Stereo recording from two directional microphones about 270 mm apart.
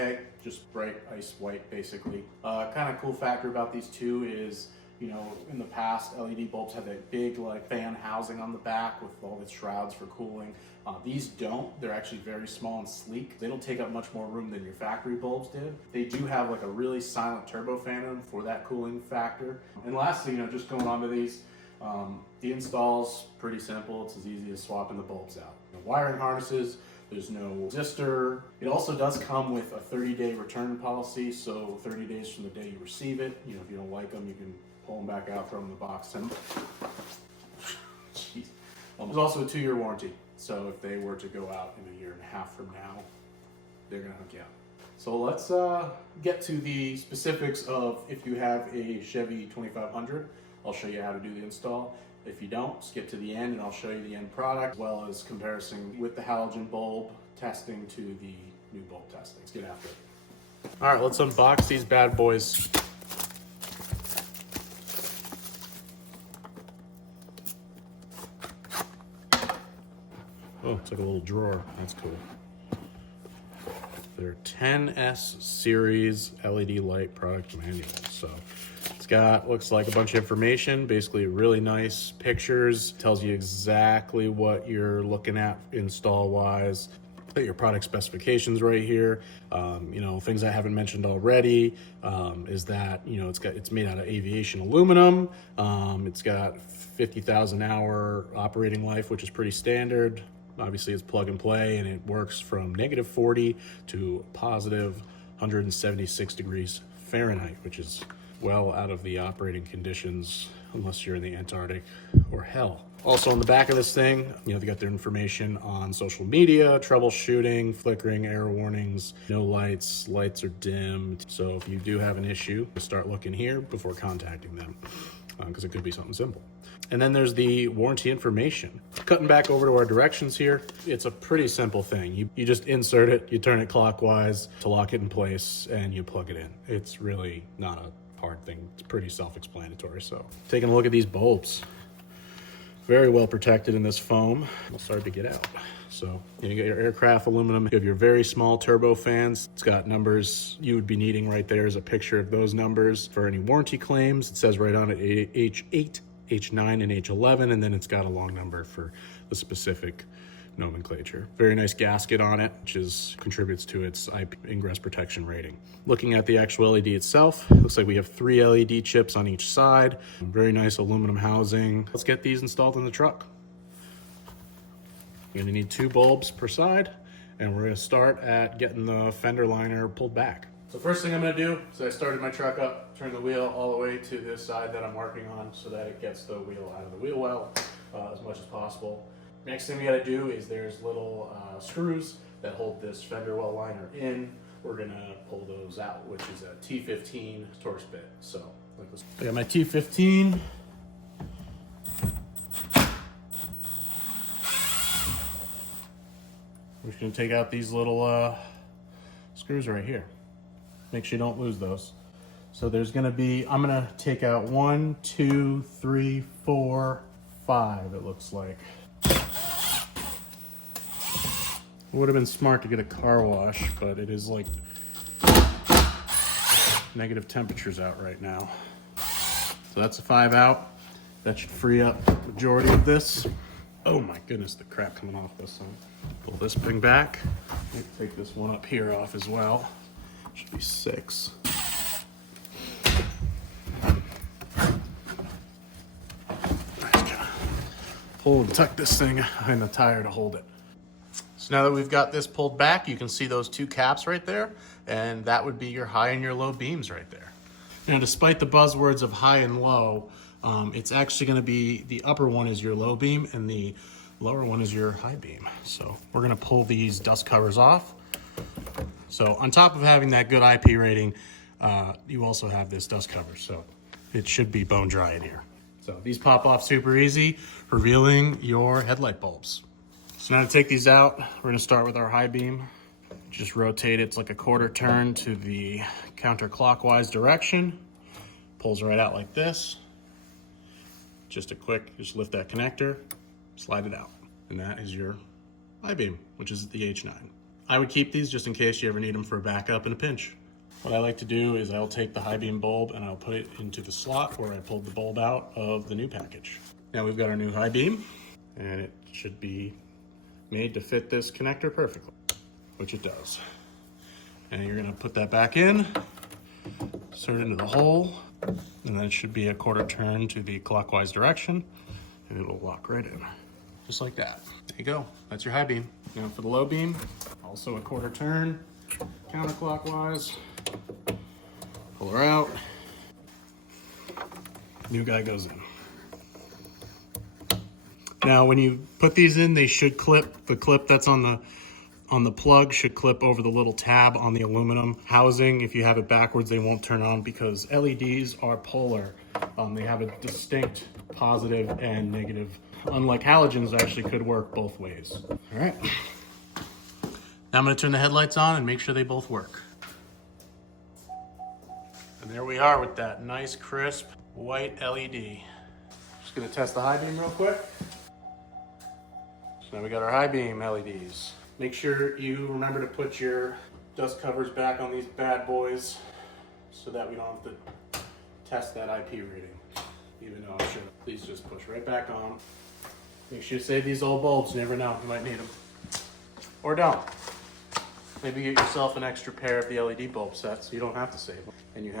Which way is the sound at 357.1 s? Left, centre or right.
Left.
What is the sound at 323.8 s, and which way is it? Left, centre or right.
Speech, centre.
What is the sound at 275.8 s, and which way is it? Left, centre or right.
Speech, left.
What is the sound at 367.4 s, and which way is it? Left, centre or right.
Speech, right.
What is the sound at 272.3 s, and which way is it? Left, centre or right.
Speech, left.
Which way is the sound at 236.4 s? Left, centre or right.
Left.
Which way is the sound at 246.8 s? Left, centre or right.
Left.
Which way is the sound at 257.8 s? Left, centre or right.
Left.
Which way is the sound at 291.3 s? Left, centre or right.
Left.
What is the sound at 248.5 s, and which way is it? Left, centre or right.
Speech, left.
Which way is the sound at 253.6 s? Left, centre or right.
Centre.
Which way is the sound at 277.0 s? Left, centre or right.
Left.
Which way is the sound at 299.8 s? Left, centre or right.
Left.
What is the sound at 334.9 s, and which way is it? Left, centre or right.
Speech, left.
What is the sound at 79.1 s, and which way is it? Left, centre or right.
Speech, left.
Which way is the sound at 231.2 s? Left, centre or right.
Left.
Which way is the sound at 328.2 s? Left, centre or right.
Left.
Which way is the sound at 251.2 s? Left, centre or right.
Centre.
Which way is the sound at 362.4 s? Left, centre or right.
Centre.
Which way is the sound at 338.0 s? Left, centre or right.
Left.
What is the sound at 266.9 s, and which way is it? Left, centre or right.
Speech, left.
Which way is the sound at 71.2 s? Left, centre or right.
Left.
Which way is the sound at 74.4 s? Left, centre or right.
Left.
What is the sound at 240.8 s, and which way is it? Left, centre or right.
Speech, left.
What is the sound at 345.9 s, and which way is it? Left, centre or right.
Speech, left.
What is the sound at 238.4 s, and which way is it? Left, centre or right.
Speech, left.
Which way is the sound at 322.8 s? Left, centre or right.
Left.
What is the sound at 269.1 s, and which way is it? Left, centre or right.
Speech, left.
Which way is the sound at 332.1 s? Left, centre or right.
Left.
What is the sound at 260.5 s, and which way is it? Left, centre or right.
Speech, left.